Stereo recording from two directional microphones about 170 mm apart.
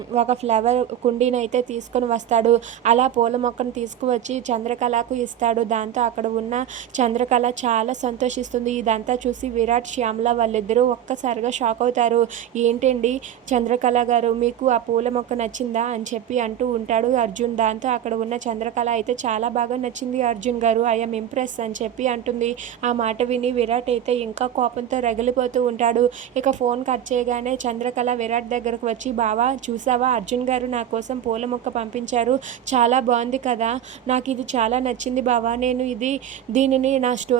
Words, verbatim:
ఒక ఫ్లవర్ కుండీని అయితే తీసుకొని వస్తాడు. అలా పూల మొక్కను తీసుకువచ్చి చంద్రకళకు ఇస్తాడు. దాంతో అక్కడ ఉన్న చంద్రకళ చాలా సంతోషిస్తుంది. ఇదంతా చూసి విరాట్, శ్యామల వాళ్ళిద్దరూ ఒక్కసారిగా షాక్ అవుతారు. ఏంటండి చంద్రకళ గారు, మీకు ఆ పూల మొక్క నచ్చిందా అని చెప్పి అంటూ ఉంటాడు అర్జున్. దాంతో అక్కడ ఉన్న చంద్రకళ అయితే చాలా బాగా నచ్చింది అర్జున్ గారు, ఐఎమ్ ఇంప్రెస్ అని చెప్పి అంటుంది. ఆ మాట విని విరాట్ అయితే ఇంకా కోపంతో రగిలిపోతూ ఉంటాడు. ఇక ఫోన్ కట్ చేయగానే చంద్రకళ విరాట్ దగ్గరకు వచ్చి, బావా చూసావా, అర్జున్ గారు నా కోసం పూల మొక్క పంపించారు, చాలా బాగుంది కదా, నాకు ఇది చాలా నచ్చింది బావా, నేను ఇది దీనిని నా స్టోర్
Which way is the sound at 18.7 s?
45° right (ahead or behind).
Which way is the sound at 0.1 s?
40° right (ahead or behind).